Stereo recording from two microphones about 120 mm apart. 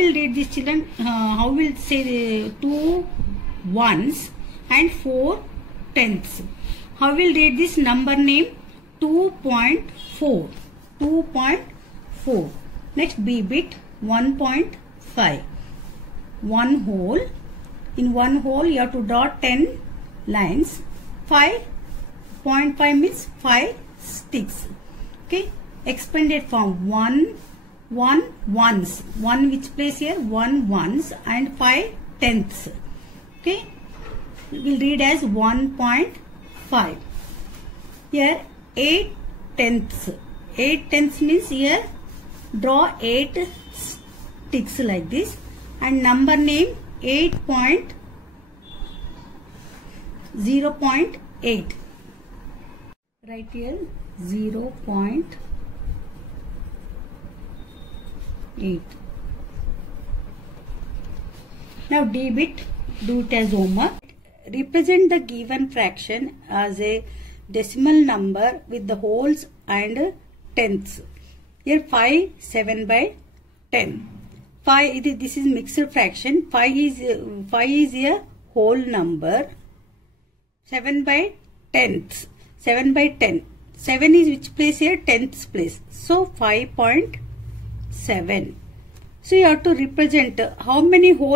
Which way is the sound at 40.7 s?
90° right.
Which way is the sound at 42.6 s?
90° right.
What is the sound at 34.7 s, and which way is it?
A woman's voice, 90° right.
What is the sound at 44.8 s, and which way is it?
A woman's voice, 90° right.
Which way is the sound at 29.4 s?
90° right.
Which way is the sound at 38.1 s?
90° right.